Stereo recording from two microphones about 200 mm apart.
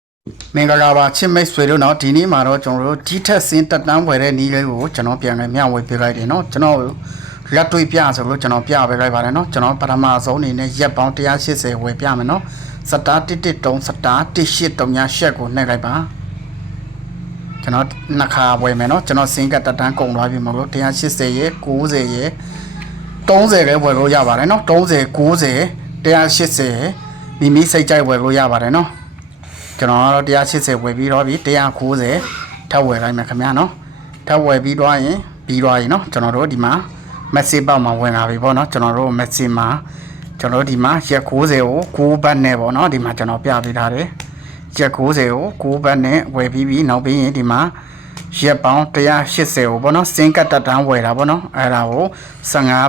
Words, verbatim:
မင်္ဂလာပါချစ်မိတ်ဆွေတို့เนาะဒီနေ့မှာတော့ကျွန်တော်တို့ဒီထက်စင်းတက်တန်းဝယ်တဲ့နီးလေးကိုကျွန်တော်ပြန်လဲမျှဝေပေးလိုက်တယ်เนาะကျွန်တော်လက်တွေ့ပြဆိုလို့ကျွန်တော်ပြပေးလိုက်ပါတယ်เนาะကျွန်တော်ပထမဆုံးအနေနဲ့ရက်ပေါင်းone eightyဝယ်ပြမယ်เนาะစတာone thirteenစတာone eightyရှက်ကိုနှိပ်လိုက်ပါကျွန်တော်နှစ်ခါဝယ်မယ်เนาะကျွန်တော်စင်းကတက်တန်းကုန်သွားပြီမဟုတ်လို့one eightyရဲ့ninetyရဲ့thirtyလည်းဝယ်လို့ရပါတယ်เนาะthirty ninety one eightyမိမိစိတ်ကြိုက်ဝယ်လို့ရပါတယ်เนาะကျွန်တော်တော့one eightyဝယ်ပြီးတော့ပြီone ninetyထပ်ဝယ်လိုက်မယ်ခင်ဗျာနော်ထပ်ဝယ်ပြီးတော့ရင်ပြီးတော့ရင်နော်ကျွန်တော်တို့ဒီမှာ message ပေါက်မှာဝင်လာပြီပေါ့နော်ကျွန်တော်တို့ message မှာကျွန်တော်တို့ဒီမှာရက်ninetyကိုnineဘတ်နဲ့ပေါ့နော်ဒီမှာကျွန်တော်ပြပေးထားတယ်ရက်ninetyကိုnineဘတ်နဲ့ဝယ်ပြီးပြီးနောက်ပြီးရင်ဒီမှာရက်ပေါင်းone eightyကိုပေါ့နော်စင်ကတ်တက်တန်းဝယ်တာပေါ့နော်အဲ့ဒါကိုfifteen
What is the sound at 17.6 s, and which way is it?
Speech, 20° right (ahead or behind).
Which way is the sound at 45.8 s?
10° right (ahead or behind).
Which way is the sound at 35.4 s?
20° right (ahead or behind).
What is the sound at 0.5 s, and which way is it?
Speech, 25° right (ahead or behind).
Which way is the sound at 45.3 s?
25° right (ahead or behind).